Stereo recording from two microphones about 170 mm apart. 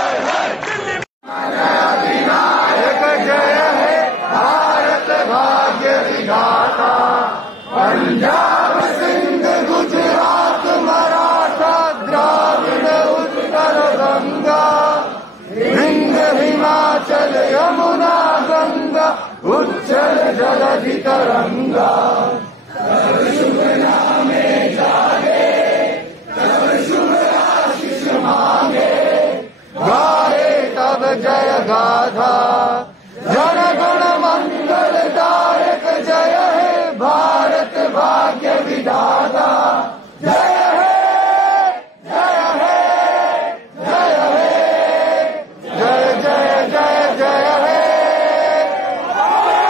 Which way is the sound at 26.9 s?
70° right (ahead or behind).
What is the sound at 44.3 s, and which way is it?
Chant, 20° right (ahead or behind).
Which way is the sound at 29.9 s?
Centre (ahead or behind).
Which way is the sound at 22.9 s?
80° right.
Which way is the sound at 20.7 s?
Centre (ahead or behind).